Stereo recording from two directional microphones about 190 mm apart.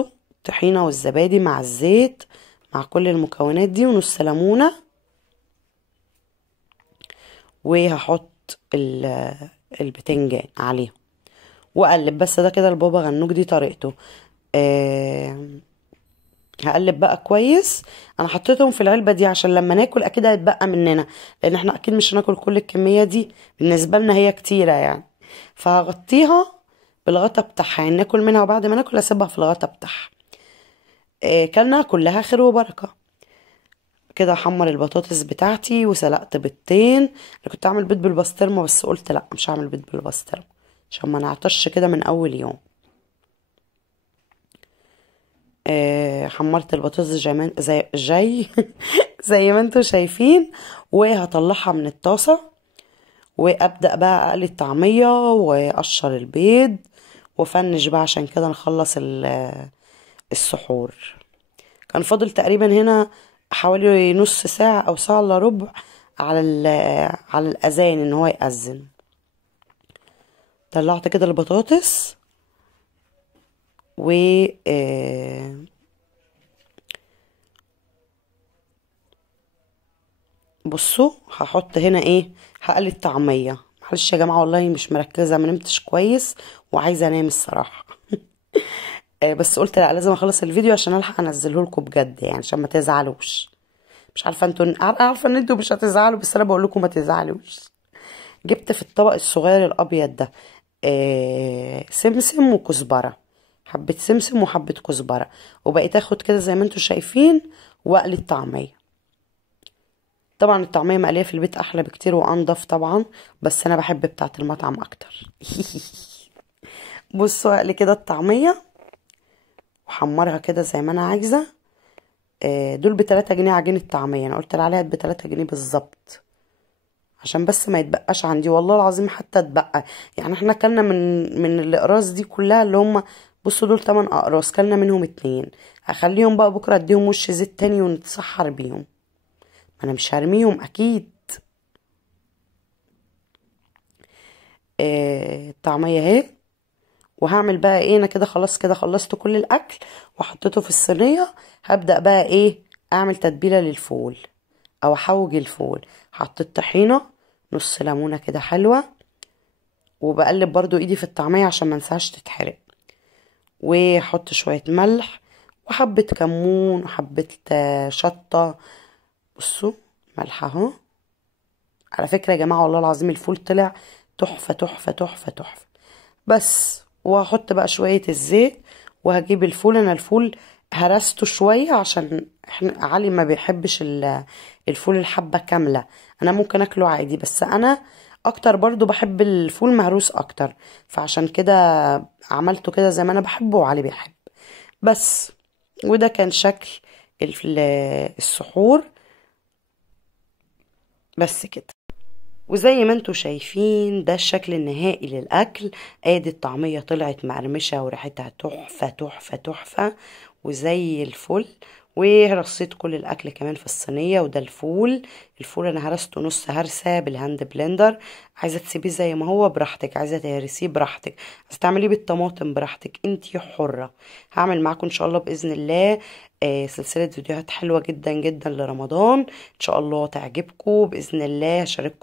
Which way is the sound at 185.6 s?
25° left (ahead or behind).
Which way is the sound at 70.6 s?
30° left (ahead or behind).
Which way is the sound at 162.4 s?
30° left (ahead or behind).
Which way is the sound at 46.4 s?
25° left (ahead or behind).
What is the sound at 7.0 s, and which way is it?
Speech, 30° left (ahead or behind).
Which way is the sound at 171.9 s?
20° left (ahead or behind).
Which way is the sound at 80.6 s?
30° left (ahead or behind).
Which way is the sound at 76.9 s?
30° left (ahead or behind).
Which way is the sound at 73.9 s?
30° left (ahead or behind).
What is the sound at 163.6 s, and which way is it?
Speech, 25° left (ahead or behind).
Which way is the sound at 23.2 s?
25° left (ahead or behind).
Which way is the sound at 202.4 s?
10° left (ahead or behind).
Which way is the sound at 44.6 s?
25° left (ahead or behind).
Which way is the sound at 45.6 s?
30° left (ahead or behind).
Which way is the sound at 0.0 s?
25° left (ahead or behind).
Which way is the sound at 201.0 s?
30° left (ahead or behind).